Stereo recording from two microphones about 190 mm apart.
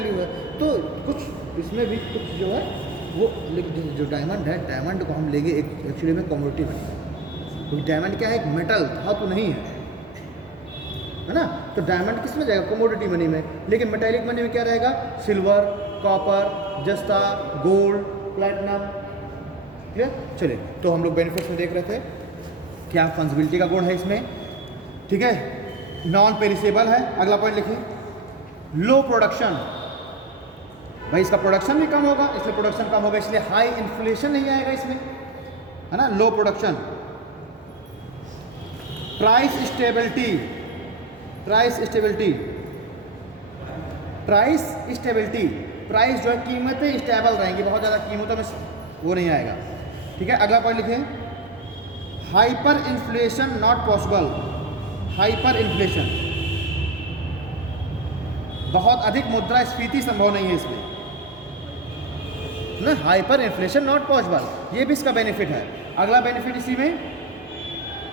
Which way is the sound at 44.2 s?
60° right (ahead or behind).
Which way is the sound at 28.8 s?
65° right (ahead or behind).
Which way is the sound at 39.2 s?
60° right (ahead or behind).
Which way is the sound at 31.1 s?
60° right (ahead or behind).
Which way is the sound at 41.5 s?
60° right (ahead or behind).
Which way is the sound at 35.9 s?
60° right (ahead or behind).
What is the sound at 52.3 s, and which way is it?
A man's voice, 60° right (ahead or behind).